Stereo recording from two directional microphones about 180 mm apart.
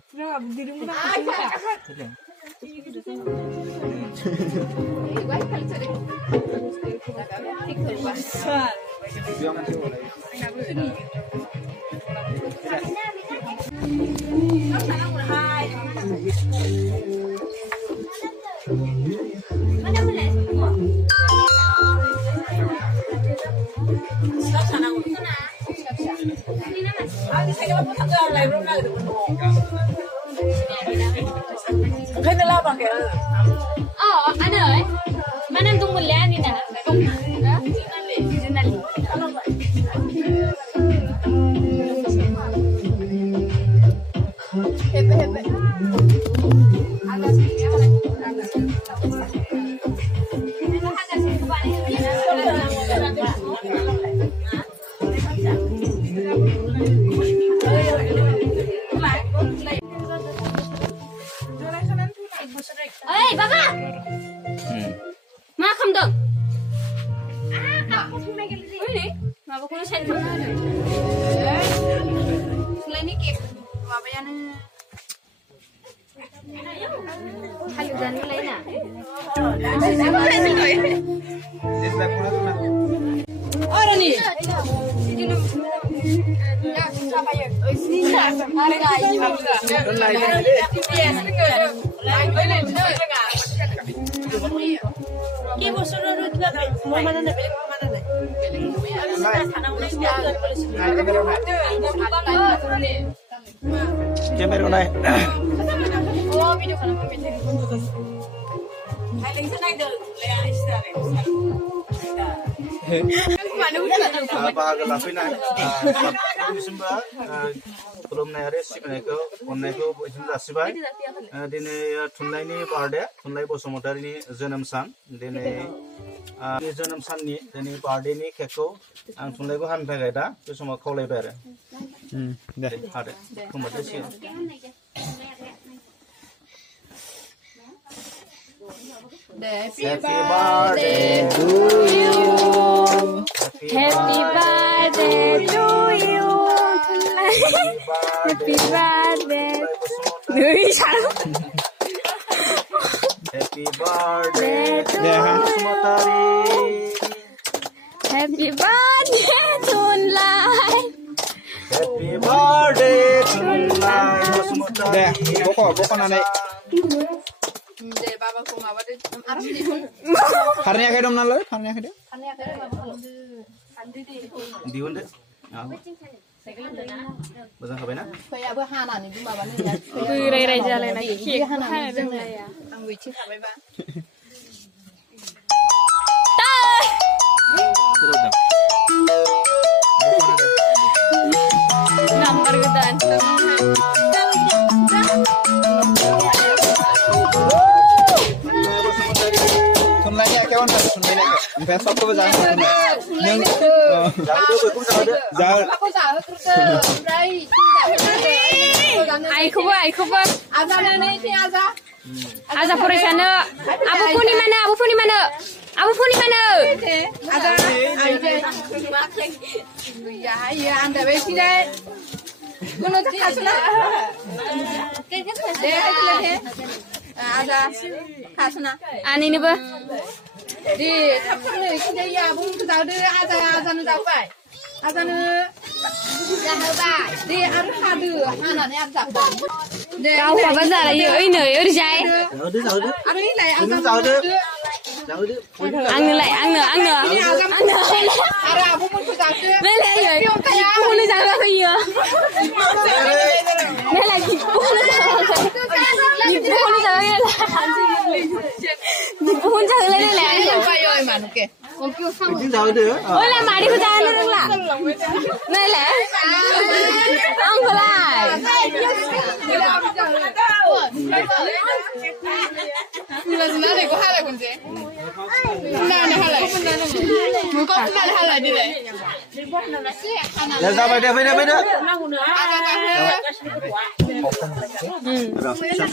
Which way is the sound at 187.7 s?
55° left (ahead or behind).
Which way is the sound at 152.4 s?
20° right (ahead or behind).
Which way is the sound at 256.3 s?
15° right (ahead or behind).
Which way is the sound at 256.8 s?
Centre (ahead or behind).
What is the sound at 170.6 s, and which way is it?
Speech, 35° left (ahead or behind).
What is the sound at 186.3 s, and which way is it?
Music, centre (ahead or behind).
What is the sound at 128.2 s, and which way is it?
Speech, 15° left (ahead or behind).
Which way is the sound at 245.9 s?
Centre (ahead or behind).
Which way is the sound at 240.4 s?
10° right (ahead or behind).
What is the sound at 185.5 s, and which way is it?
Ringtone, 60° left (ahead or behind).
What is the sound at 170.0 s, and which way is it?
Speech, 15° right (ahead or behind).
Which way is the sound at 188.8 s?
55° left (ahead or behind).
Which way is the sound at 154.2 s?
15° right (ahead or behind).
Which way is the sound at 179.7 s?
5° left (ahead or behind).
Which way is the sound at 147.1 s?
15° right (ahead or behind).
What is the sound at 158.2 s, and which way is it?
Child singing, 20° right (ahead or behind).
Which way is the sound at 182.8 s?
65° right (ahead or behind).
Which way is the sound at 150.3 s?
15° right (ahead or behind).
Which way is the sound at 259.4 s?
15° right (ahead or behind).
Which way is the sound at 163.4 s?
10° right (ahead or behind).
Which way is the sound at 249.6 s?
25° right (ahead or behind).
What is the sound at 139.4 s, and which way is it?
Music, 50° right (ahead or behind).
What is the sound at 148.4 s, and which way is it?
Child singing, 15° right (ahead or behind).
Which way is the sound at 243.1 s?
65° right (ahead or behind).